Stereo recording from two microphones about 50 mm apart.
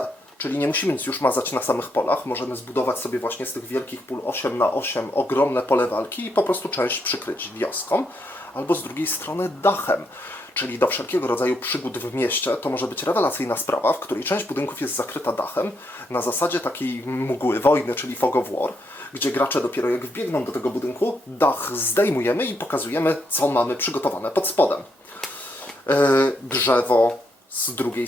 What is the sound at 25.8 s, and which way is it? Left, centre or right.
Speech, left.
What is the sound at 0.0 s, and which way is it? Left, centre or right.
Speech, left.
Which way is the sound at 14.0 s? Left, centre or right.
Left.